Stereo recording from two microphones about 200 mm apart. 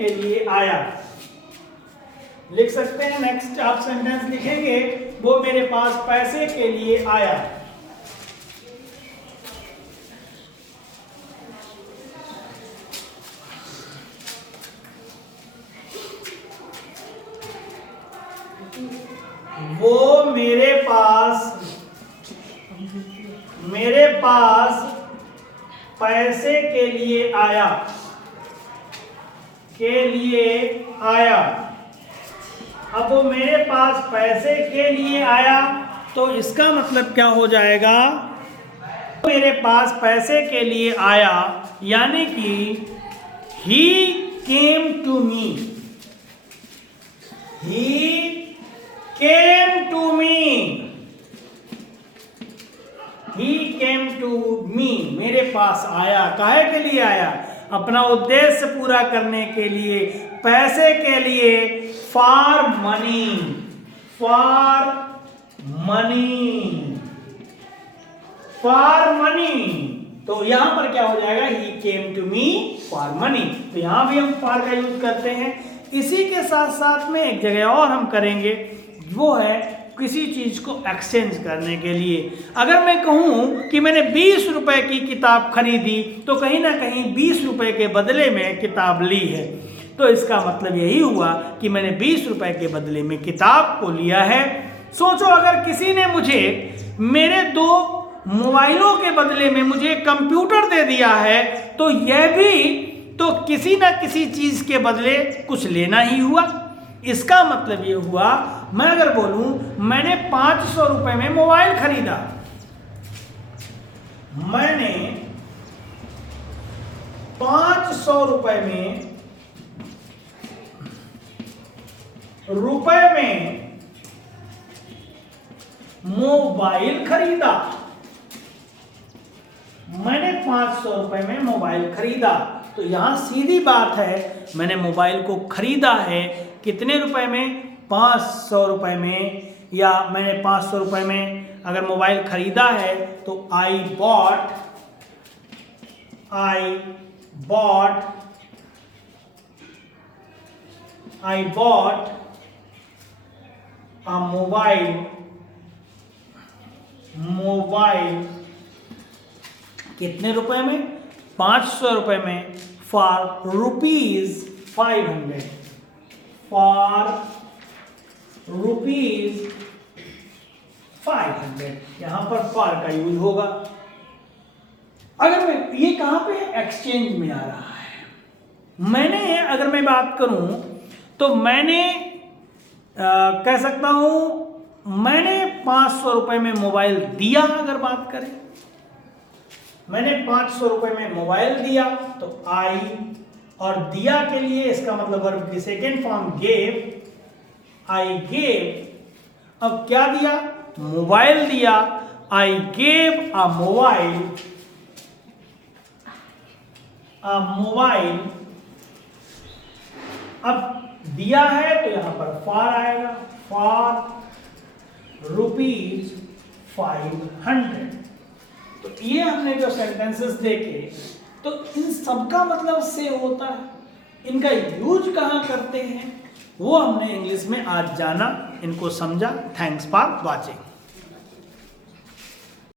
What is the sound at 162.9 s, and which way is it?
A man's voice, 15° left (ahead or behind).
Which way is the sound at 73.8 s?
10° left (ahead or behind).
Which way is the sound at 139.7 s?
15° left (ahead or behind).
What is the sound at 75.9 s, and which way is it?
A woman's voice, 20° left (ahead or behind).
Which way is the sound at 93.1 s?
Centre (ahead or behind).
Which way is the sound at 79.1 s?
20° left (ahead or behind).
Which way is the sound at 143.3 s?
20° left (ahead or behind).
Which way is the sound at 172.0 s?
5° right (ahead or behind).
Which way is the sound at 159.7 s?
15° left (ahead or behind).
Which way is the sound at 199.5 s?
20° left (ahead or behind).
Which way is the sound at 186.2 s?
10° left (ahead or behind).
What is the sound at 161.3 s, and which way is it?
A man's voice, 10° left (ahead or behind).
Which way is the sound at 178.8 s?
10° left (ahead or behind).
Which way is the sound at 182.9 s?
15° left (ahead or behind).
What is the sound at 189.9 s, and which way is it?
A man's voice, 20° left (ahead or behind).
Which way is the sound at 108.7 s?
20° left (ahead or behind).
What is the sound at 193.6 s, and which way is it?
A man's voice, 15° left (ahead or behind).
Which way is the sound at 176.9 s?
5° left (ahead or behind).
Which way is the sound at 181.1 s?
5° right (ahead or behind).